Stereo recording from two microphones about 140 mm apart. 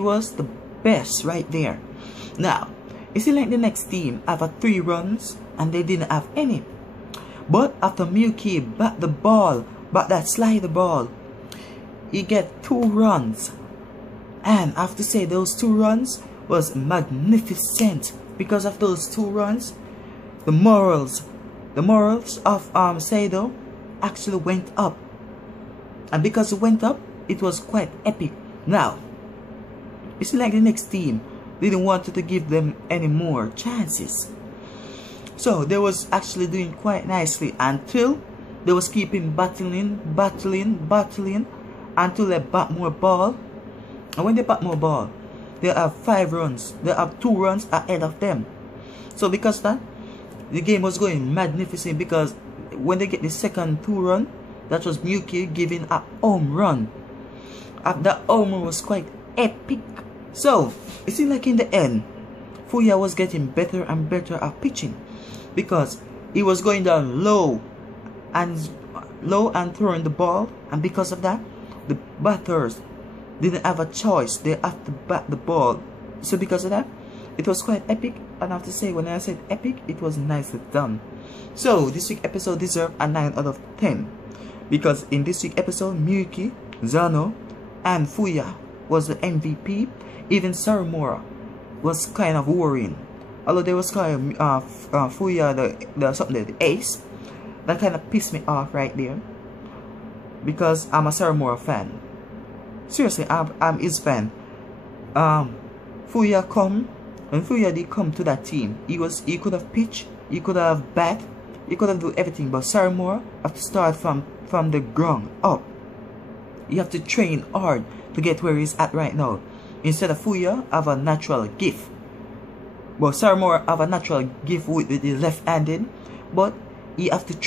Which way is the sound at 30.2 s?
5° left (ahead or behind).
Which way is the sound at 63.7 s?
5° left (ahead or behind).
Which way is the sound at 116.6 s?
5° left (ahead or behind).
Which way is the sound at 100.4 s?
10° left (ahead or behind).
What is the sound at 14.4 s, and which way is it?
A man's voice, centre (ahead or behind).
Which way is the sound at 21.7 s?
5° left (ahead or behind).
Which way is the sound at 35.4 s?
5° left (ahead or behind).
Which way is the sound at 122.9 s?
Centre (ahead or behind).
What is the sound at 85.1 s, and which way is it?
A man's voice, centre (ahead or behind).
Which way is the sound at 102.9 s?
5° left (ahead or behind).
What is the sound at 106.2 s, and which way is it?
Speech, 5° left (ahead or behind).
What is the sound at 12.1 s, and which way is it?
A man's voice, centre (ahead or behind).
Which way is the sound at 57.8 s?
5° left (ahead or behind).